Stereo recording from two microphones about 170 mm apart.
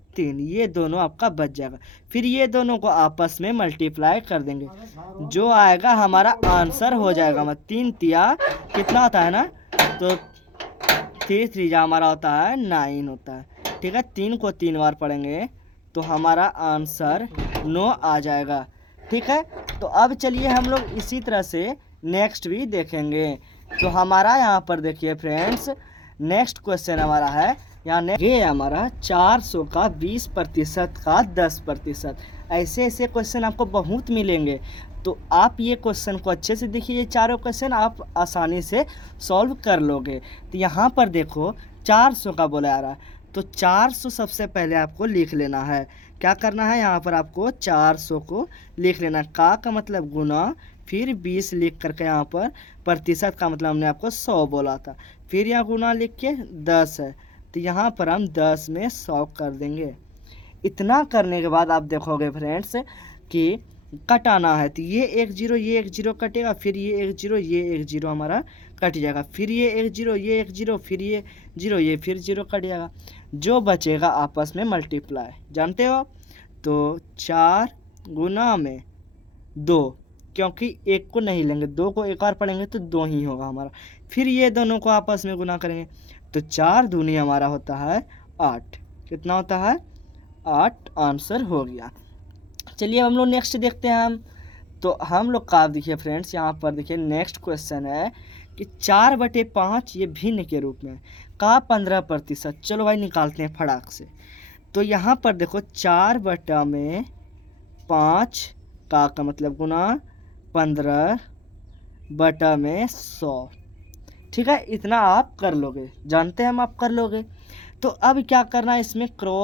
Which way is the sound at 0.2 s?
45° left (ahead or behind).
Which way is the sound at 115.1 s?
25° left (ahead or behind).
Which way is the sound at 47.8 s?
45° left (ahead or behind).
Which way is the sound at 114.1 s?
20° left (ahead or behind).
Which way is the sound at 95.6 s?
20° left (ahead or behind).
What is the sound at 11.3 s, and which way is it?
Speech, 40° left (ahead or behind).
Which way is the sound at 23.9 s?
25° left (ahead or behind).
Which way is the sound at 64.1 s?
40° left (ahead or behind).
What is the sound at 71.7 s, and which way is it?
A woman's voice, 45° left (ahead or behind).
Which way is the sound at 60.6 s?
20° left (ahead or behind).